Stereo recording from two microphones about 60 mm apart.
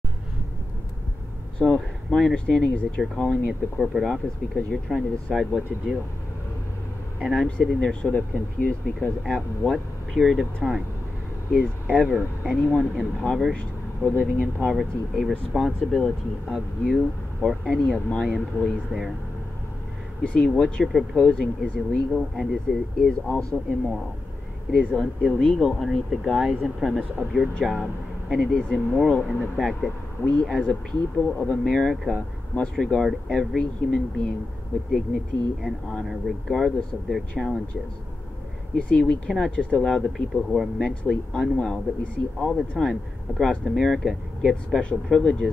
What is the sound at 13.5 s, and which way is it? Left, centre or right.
Speech, centre.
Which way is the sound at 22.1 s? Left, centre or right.
Centre.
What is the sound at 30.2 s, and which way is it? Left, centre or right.
Speech, left.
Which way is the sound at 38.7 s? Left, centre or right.
Centre.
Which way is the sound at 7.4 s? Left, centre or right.
Left.